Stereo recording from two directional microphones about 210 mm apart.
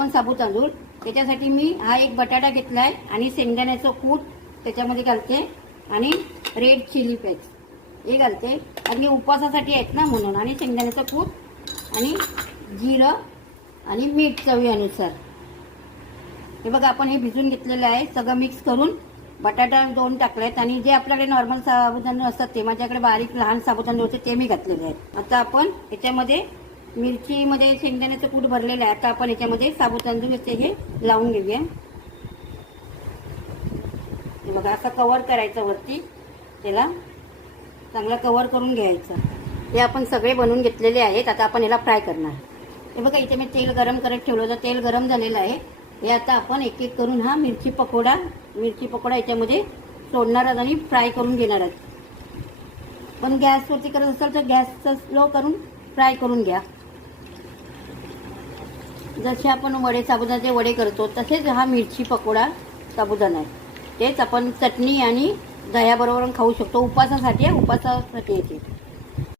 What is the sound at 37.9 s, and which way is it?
A woman's voice, 35° left (ahead or behind).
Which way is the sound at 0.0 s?
40° left (ahead or behind).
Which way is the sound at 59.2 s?
25° left (ahead or behind).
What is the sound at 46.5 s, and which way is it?
A woman's voice, 35° left (ahead or behind).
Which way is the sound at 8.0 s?
40° left (ahead or behind).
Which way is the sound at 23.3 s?
30° left (ahead or behind).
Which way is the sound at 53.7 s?
30° left (ahead or behind).